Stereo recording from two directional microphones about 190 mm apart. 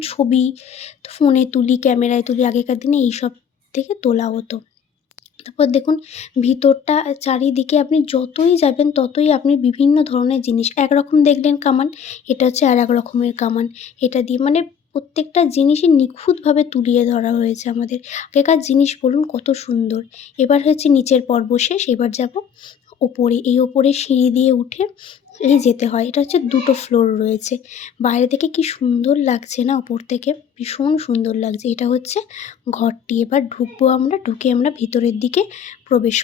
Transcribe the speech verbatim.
ছবি তো ফোনে তুলি, ক্যামেরায় তুলি, আগেকার দিনে এইসব থেকে তোলা হতো। তারপর দেখুন ভিতরটা চারিদিকে আপনি যতই যাবেন ততই আপনি বিভিন্ন ধরনের জিনিস, একরকম দেখলেন কামান, এটা হচ্ছে আর এক রকমের কামান, এটা দিয়ে মানে প্রত্যেকটা জিনিসই নিখুঁতভাবে তুলিয়ে ধরা হয়েছে আমাদের। আগেকার জিনিস বলুন কত সুন্দর। এবার হচ্ছে নিচের পর্ব শেষ, এবার যাব ওপরে। এই ওপরে সিঁড়ি দিয়ে উঠে এই যেতে হয়। এটা হচ্ছে দুটো ফ্লোর রয়েছে। বাইরে থেকে কি সুন্দর লাগছে না, ওপর থেকে ভীষণ সুন্দর লাগছে। এটা হচ্ছে ঘরটি। এবার ঢুকবো আমরা, ঢুকে আমরা ভিতরের দিকে প্রবেশ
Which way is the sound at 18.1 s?
35° left (ahead or behind).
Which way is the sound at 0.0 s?
30° left (ahead or behind).